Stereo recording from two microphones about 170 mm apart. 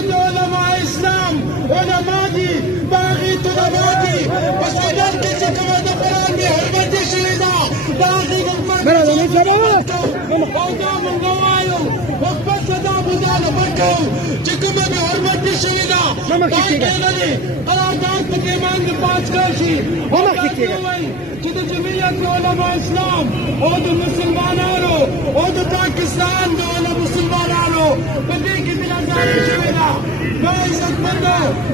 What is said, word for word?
علماء اسلام علما دي باغي علما دي په سودان کې چې کومه د قرآن دی حرمت شوې ده باغي او دا موږ وایو وخت دا بودانه وکړو چې کومه د حرمت شوې ده باغي نه دي قرارداد په کې باندې پاس کړي او چې د جمعیت علماء اسلام او د مسلمانانو او د پاکستان د مسلمانانو په دې کې بلا ځای شوې ده.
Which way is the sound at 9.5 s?
50° right (ahead or behind).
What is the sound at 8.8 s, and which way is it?
Music, 70° right (ahead or behind).